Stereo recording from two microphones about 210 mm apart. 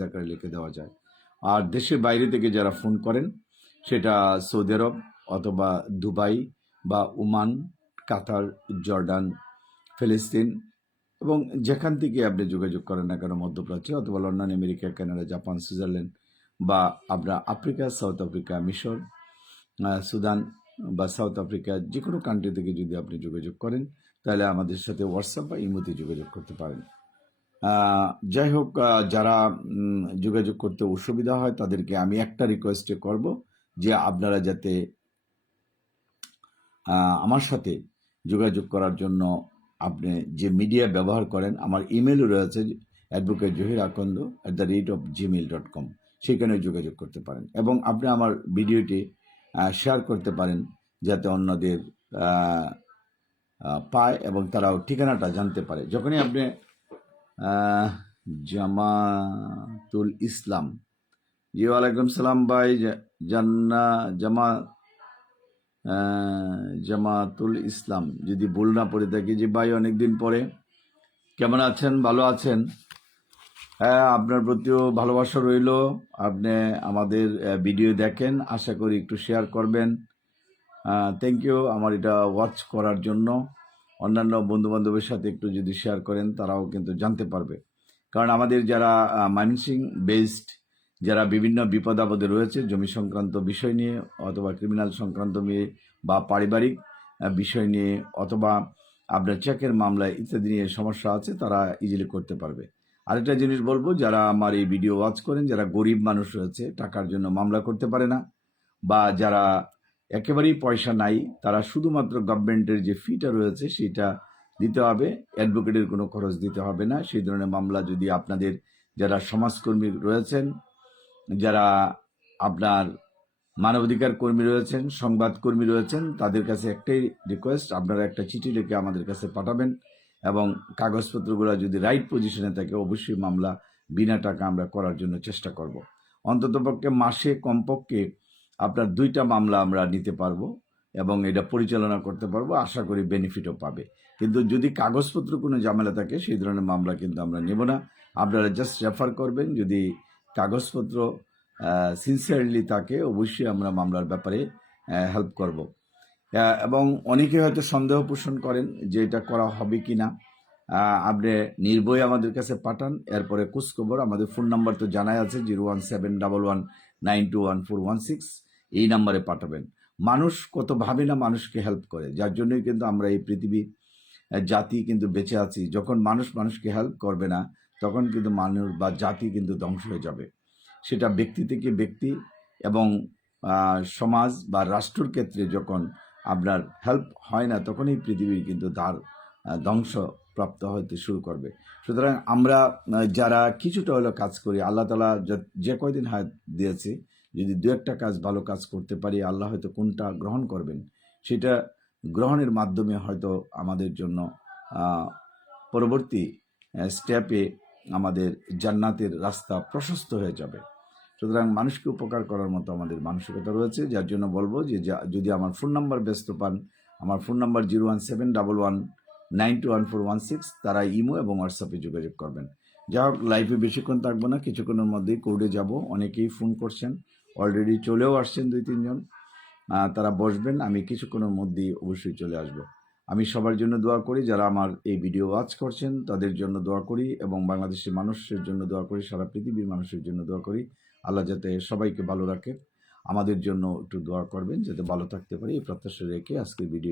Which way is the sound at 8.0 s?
10° right (ahead or behind).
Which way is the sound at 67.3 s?
5° right (ahead or behind).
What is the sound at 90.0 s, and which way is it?
Speech, 10° right (ahead or behind).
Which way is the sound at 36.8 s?
15° right (ahead or behind).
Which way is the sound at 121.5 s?
10° right (ahead or behind).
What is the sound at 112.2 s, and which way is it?
Speech, 10° right (ahead or behind).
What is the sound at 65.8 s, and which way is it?
Speech, 10° right (ahead or behind).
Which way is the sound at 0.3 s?
10° right (ahead or behind).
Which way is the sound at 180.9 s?
10° right (ahead or behind).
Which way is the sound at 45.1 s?
15° right (ahead or behind).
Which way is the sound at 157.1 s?
15° right (ahead or behind).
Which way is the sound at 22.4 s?
10° right (ahead or behind).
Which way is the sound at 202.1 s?
10° right (ahead or behind).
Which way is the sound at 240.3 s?
10° right (ahead or behind).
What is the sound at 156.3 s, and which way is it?
Speech, 10° right (ahead or behind).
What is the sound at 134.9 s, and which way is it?
Speech, 10° right (ahead or behind).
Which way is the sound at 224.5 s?
20° right (ahead or behind).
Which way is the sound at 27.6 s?
15° right (ahead or behind).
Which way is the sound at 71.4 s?
5° right (ahead or behind).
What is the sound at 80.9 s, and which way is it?
A man's voice, 10° right (ahead or behind).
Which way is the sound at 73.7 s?
10° right (ahead or behind).